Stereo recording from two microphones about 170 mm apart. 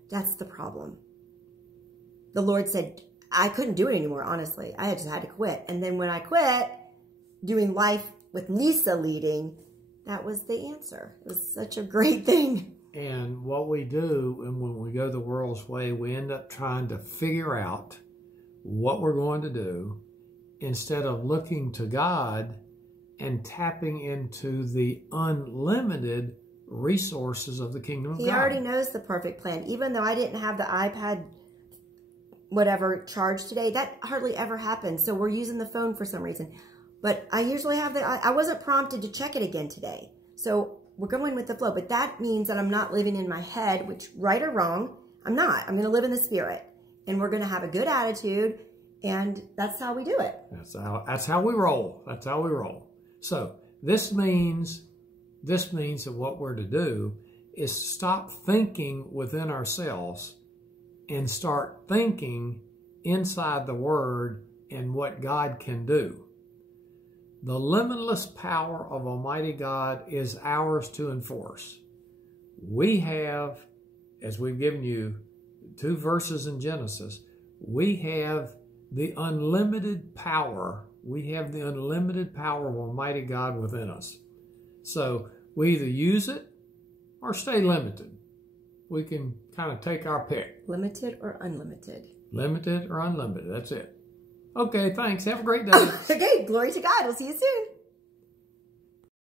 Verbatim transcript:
That's the problem. The Lord said, I couldn't do it anymore, honestly. I just had to quit. And then when I quit doing life with Lisa leading, that was the answer. It was such a great thing. And what we do, and when we go the world's way, we end up trying to figure out what we're going to do instead of looking to God and tapping into the unlimited resources of the kingdom of God. He already knows the perfect plan. Even though I didn't have the iPad whatever charged today, that hardly ever happens. So we're using the phone for some reason. But I usually have the, I wasn't prompted to check it again today. So we're going with the flow. But that means that I'm not living in my head, which right or wrong, I'm not. I'm going to live in the Spirit. And we're going to have a good attitude. And that's how we do it. That's how, that's how we roll. That's how we roll. So this means, this means that what we're to do is stop thinking within ourselves and start thinking inside the Word and what God can do. The limitless power of Almighty God is ours to enforce. We have, as we've given you two verses in Genesis, we have the unlimited power. We have the unlimited power of Almighty God within us. So we either use it or stay limited. We can kind of take our pick. Limited or unlimited. Limited or unlimited. That's it. Okay, thanks. Have a great day. Okay, glory to God. We'll see you soon.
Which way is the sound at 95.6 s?
20° right (ahead or behind).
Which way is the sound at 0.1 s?
20° right (ahead or behind).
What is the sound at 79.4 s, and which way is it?
Speech, 15° left (ahead or behind).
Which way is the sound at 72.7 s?
15° left (ahead or behind).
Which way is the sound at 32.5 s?
25° right (ahead or behind).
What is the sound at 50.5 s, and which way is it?
Speech, 20° left (ahead or behind).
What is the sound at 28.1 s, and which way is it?
A woman's voice, 20° right (ahead or behind).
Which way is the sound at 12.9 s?
20° left (ahead or behind).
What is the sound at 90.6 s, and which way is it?
Speech, 15° right (ahead or behind).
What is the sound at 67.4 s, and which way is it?
Speech, 15° left (ahead or behind).